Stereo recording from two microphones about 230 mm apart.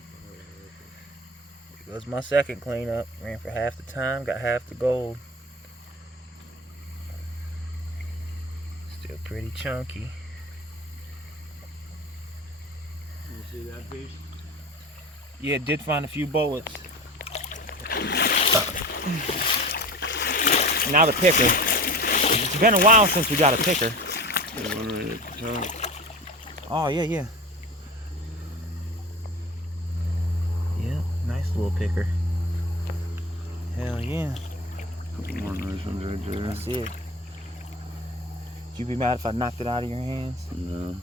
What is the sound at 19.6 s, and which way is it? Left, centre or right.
Boat, left.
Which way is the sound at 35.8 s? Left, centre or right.
Right.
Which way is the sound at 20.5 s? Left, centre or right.
Left.